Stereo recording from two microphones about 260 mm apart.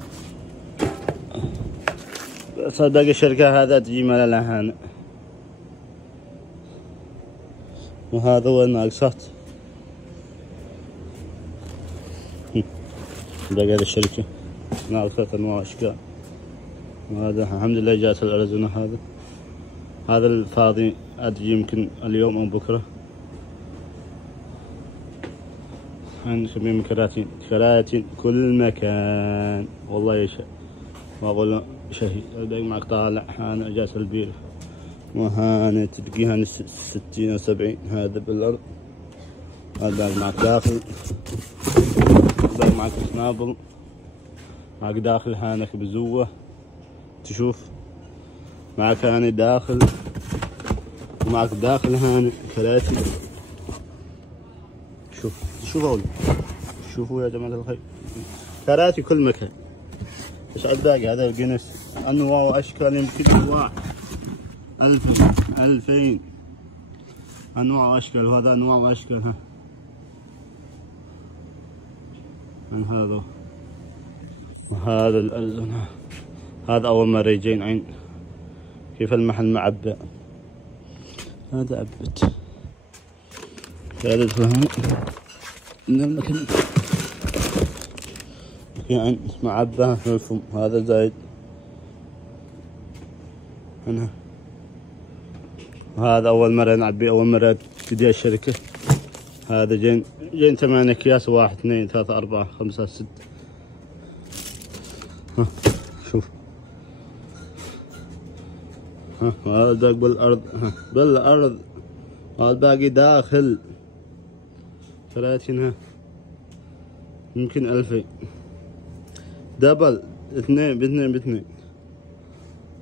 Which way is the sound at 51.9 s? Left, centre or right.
Left.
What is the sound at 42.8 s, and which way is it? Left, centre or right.
Speech, left.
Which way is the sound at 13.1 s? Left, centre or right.
Centre.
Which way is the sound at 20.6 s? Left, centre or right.
Left.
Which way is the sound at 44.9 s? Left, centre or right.
Left.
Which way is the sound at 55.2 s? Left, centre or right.
Centre.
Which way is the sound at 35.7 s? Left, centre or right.
Centre.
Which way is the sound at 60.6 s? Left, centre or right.
Left.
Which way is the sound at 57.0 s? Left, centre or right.
Centre.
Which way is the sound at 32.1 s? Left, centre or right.
Centre.